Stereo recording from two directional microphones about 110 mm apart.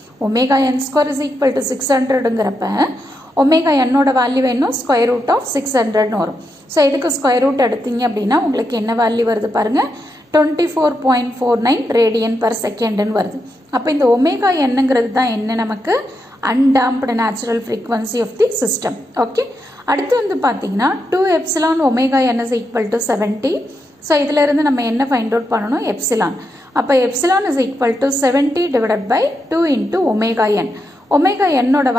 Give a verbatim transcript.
Omega n square is equal to six ஹண்ட்ரடுங்கிறப்ப omega என்னோட value வேணும் square root of six ஹண்ட்ரட்னு வரும். So இதுக்கு square root எடுத்தீங்க அப்படின்னா உங்களுக்கு என்ன வேல்யூ வருது பாருங்கள், twenty four point four nine radian per செகண்ட்னு வருது. அப்போ இந்த ஒமேகா என்னங்கிறது தான் என்ன நமக்கு அன்டாம்ப்டு natural frequency of the system. Okay, அடுத்து வந்து பார்த்தீங்கன்னா two epsilon omega N is equal to seventy. So இதில் இருந்து நம்ம என்ன ஃபைண்ட் அவுட் பண்ணணும், எப்சிலான். அப்போ epsilon is equal to seventy divided by two into omega N. Omega என்னோட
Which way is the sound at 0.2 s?
35° right (ahead or behind).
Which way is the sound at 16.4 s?
30° right (ahead or behind).